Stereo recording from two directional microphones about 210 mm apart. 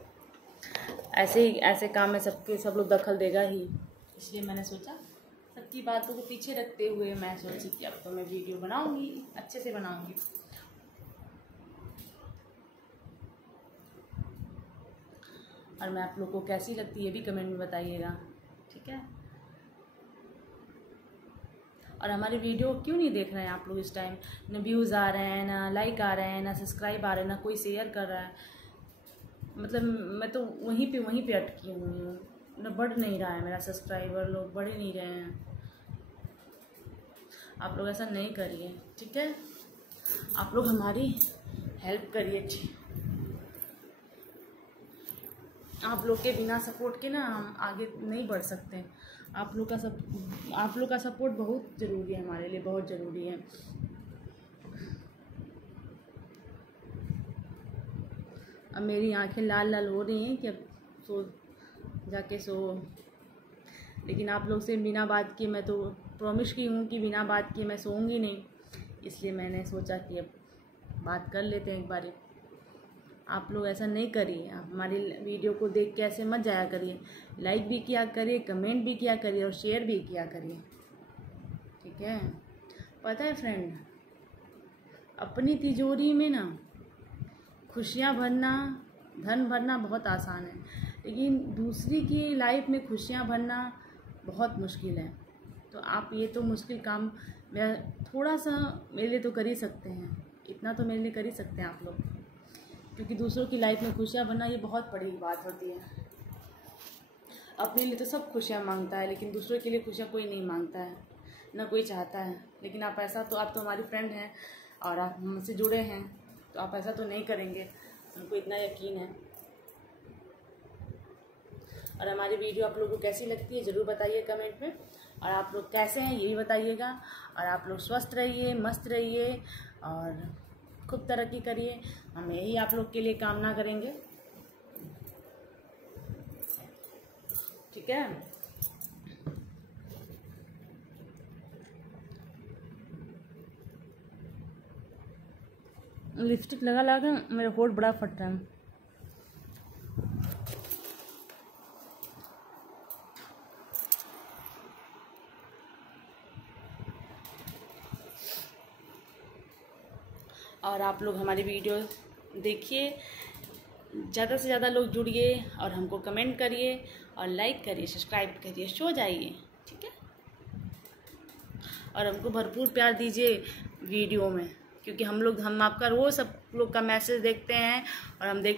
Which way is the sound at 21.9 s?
20° left (ahead or behind).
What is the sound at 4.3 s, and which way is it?
A woman's voice, 20° left (ahead or behind).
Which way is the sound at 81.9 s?
15° left (ahead or behind).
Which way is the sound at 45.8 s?
20° left (ahead or behind).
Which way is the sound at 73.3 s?
20° left (ahead or behind).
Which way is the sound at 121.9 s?
20° left (ahead or behind).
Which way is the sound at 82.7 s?
15° left (ahead or behind).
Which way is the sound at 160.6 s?
15° left (ahead or behind).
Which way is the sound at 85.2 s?
15° left (ahead or behind).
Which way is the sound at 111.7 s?
15° left (ahead or behind).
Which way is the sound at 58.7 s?
15° left (ahead or behind).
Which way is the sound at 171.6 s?
20° left (ahead or behind).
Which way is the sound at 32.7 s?
15° left (ahead or behind).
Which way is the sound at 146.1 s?
15° left (ahead or behind).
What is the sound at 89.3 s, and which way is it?
A woman's voice, 15° left (ahead or behind).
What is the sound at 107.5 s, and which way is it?
A woman's voice, 20° left (ahead or behind).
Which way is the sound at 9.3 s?
15° left (ahead or behind).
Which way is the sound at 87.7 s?
20° left (ahead or behind).